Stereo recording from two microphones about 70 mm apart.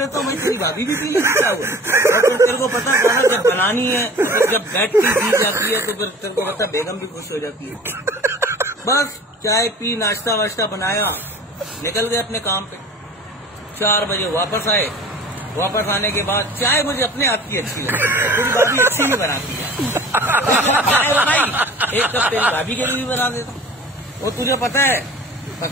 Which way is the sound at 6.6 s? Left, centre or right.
Left.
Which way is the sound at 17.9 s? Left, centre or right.
Right.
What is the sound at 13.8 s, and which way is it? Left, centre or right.
A man's voice, left.